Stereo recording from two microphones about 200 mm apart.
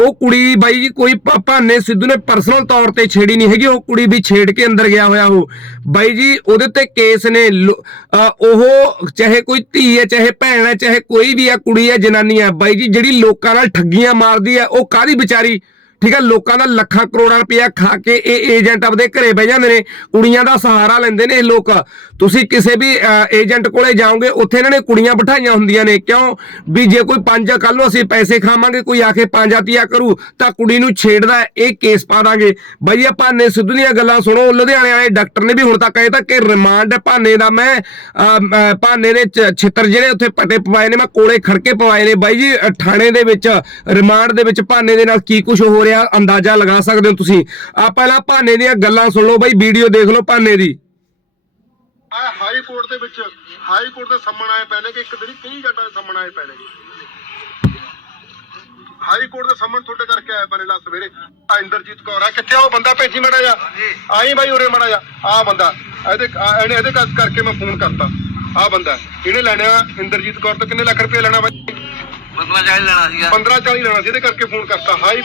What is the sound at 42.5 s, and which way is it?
Speech, 65° right (ahead or behind).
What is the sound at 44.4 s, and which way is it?
A man's voice, 5° right (ahead or behind).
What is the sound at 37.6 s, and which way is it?
Speech, 65° right (ahead or behind).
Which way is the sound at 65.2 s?
15° left (ahead or behind).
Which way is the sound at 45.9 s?
55° right (ahead or behind).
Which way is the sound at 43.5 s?
65° right (ahead or behind).